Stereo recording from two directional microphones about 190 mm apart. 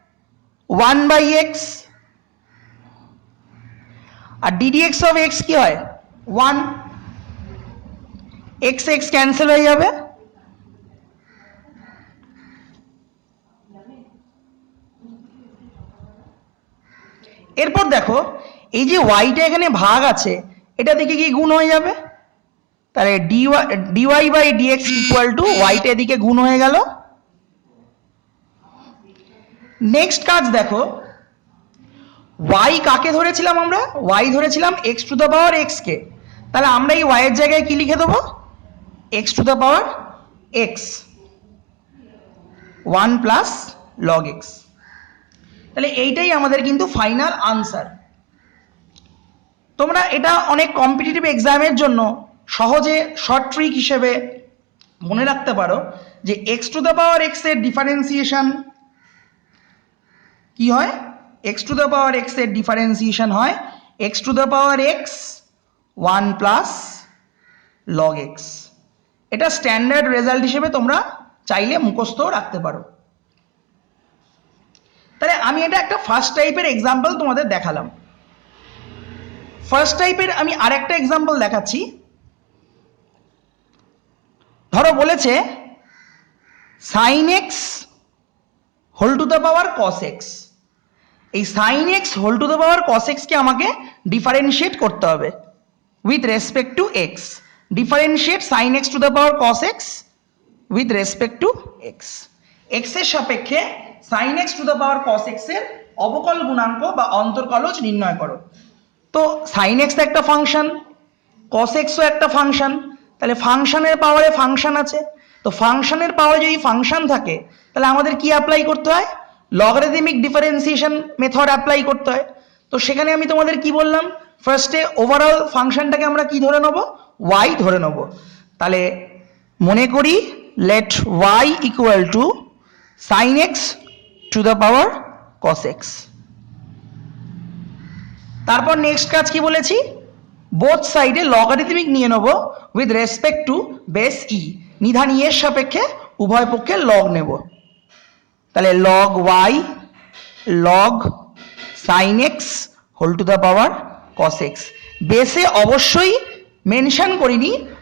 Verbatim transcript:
One by x, R ddx of x কি হয় one, x x cancel হয়ে যাবে, এরপর দেখো এই যে ওয়াইটা এখানে ভাগ আছে এটা দিকে কি গুণ হয়ে যাবে, তাহলে dy by dx equal to ওয়াইটা এদিকে গুণ হয়ে গেল। নেক্সট কাজ দেখো, ওয়াই কাকে ধরেছিলাম আমরা, ওয়াই ধরেছিলাম x to the power x কে, তাহলে আমরা এই ওয়াই এর জায়গায় কি লিখে দেবো x to the power x one plus log x, তাহলে এইটাই আমাদের কিন্তু ফাইনাল আনসার। তোমরা এটা অনেক কম্পিটিটিভ এক্সামের জন্য সহজে শর্ট ট্রিক হিসেবে মনে রাখতে পারো যে x to the power x এর ডিফারেন্সিয়েশন কি হয়, x to the power x এর ডিফারেন্সিয়েশন হয় x to the power x one plus log x. এটা স্ট্যান্ডার্ড রেজাল্ট হিসেবে তোমরা চাইলে মুখস্থ রাখতে পারো। তাহলে আমি এটা একটা ফার্স্ট টাইপের এক্সাম্পল তোমাদের দেখালাম। ফার্স্ট টাইপের আমি আরেকটা এক্সাম্পল দেখাচ্ছি। ধরো বলেছে sine x whole to the power cos x, এই sine x whole to the power কস এক্সকে আমাকে ডিফারেন্সিয়েট করতে হবে with respect to x. Differentiate sine x to the power cos x with respect to x. X এর সাপেক্ষে sine x to the power cos x এর অবকল গুণাঙ্ক বা অন্তর্কলজ নির্ণয় করো। তো সাইন এক্স একটা ফাংশন, কস এক্সও একটা ফাংশন, তাহলে ফাংশনের পাওয়ারে ফাংশন আছে, তো ফাংশনের পাওয়ারে যদি ফাংশন থাকে তাহলে আমাদের কি অ্যাপ্লাই করতে হয়, লগারিদমিক ডিফারেন্সিয়েশন মেথড অ্যাপ্লাই করতে হয়। তো সেখানে আমি তোমাদের কি বললাম, ফার্স্টে ওভারঅল ফাংশনটাকে আমরা কি ধরে নেব, ওয়াই ধরে নেব। তাহলে মনে করি late Y equal to sine x to the power cos x. তারপর নেক্সট কাজ কি বলেছি, বোথ সাইডে লগারিদমিক নিয়ে নেব উইথ রেসপেক্ট টু বেস ই, নিধান ই এর সাপেক্ষে উভয় পক্ষে লগ নেব। তাহলে log Y log sine x whole to the power cos x. বেসে অবশ্যই মেনশন করিনি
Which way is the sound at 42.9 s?
30° right (ahead or behind).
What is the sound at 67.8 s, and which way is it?
A woman's voice, 30° right (ahead or behind).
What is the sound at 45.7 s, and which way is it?
A man's voice, 30° right (ahead or behind).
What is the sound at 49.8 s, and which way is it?
A woman's voice, 30° right (ahead or behind).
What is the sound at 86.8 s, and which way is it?
A woman's voice, 35° right (ahead or behind).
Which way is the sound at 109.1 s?
30° right (ahead or behind).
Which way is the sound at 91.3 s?
25° right (ahead or behind).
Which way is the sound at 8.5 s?
35° right (ahead or behind).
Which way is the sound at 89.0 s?
30° right (ahead or behind).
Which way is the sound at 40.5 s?
15° right (ahead or behind).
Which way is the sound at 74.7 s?
30° right (ahead or behind).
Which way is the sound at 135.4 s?
45° right (ahead or behind).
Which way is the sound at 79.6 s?
25° right (ahead or behind).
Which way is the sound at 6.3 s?
30° right (ahead or behind).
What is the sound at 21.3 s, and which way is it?
A woman's voice, 40° right (ahead or behind).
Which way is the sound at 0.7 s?
40° right (ahead or behind).